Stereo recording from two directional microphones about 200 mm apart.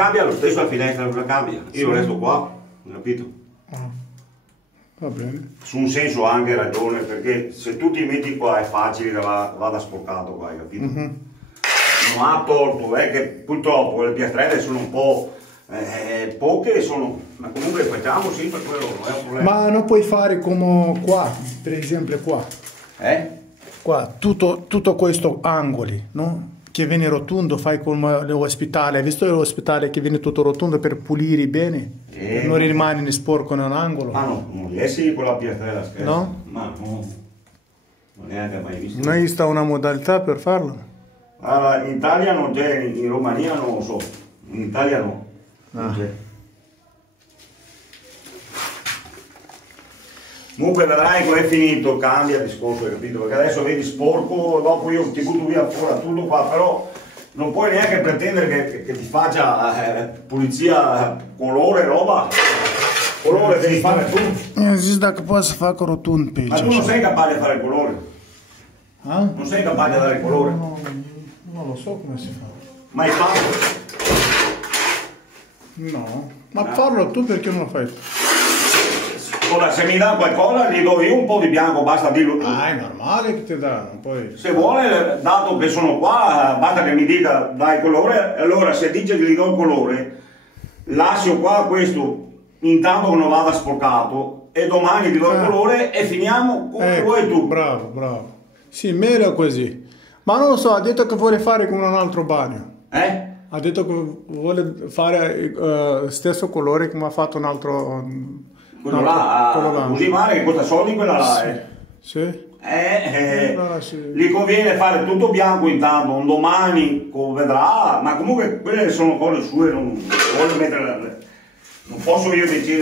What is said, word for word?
Cambia lo stesso a finestra, non la cambia. Io sì. Resto qua, capito? Ah, va bene. Su un senso ha anche ragione, perché se tu ti metti qua è facile che va, vada sporcato qua, hai capito? Mm-hmm. Non ha torto, è che purtroppo le piastrelle sono un po'... Eh, poche sono, ma comunque facciamo sempre quello, non è un problema. Ma non puoi fare come qua, per esempio qua. Eh? Qua, tutto, tutto questo angoli, no? Che viene rotondo, fai come l'ospitale. Hai visto l'ospitale che viene tutto rotondo per pulire bene? Eh, non rimane sporco in un angolo? Ah no, non riesci con la piastrella, scherzo. No? Ma no, non neanche mai visto. Non esiste una modalità per farlo? Allora, in Italia non c'è, in Romania non lo so, in Italia no. Ah. Comunque vedrai come è finito, cambia il discorso, hai capito? Perché adesso vedi sporco, dopo io ti butto via fuori tutto qua, però non puoi neanche pretendere che, che ti faccia eh, pulizia, colore, roba. Colore devi fare tu. Esiste che posso fare con rotondo. Ma tu non sei capace di fare il colore? Ah? Non sei capace di dare il colore? No, non lo so come si fa. Ma hai fatto? No, ma no. Farlo tu perché non lo fai? Ora, se mi dà qualcosa gli do io un po' di bianco, basta dirlo tu. Ah, è normale che ti danno, poi... Se vuole, dato che sono qua, basta che mi dica dai il colore, allora se dice che gli do il colore, lascio qua questo intanto che non vada sporcato e domani gli do il eh. colore e finiamo come ecco, vuoi tu. Bravo, bravo. Sì, meglio così. Ma non lo so, ha detto che vuole fare con un altro bagno. Eh? Ha detto che vuole fare lo uh, stesso colore come ha fatto un altro... Um, quello un altro, là, quello così male che costa soldi quella là. Sì. Eh. Sì. Eh, eh, ah, sì. Gli conviene fare tutto bianco intanto, un domani vedrà, ma comunque quelle sono cose sue, non voglio mettere... Non posso io decidere.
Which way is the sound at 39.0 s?
15° left (ahead or behind).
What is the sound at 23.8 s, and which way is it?
Speech, 25° left (ahead or behind).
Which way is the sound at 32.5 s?
35° left (ahead or behind).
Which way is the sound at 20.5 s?
40° left (ahead or behind).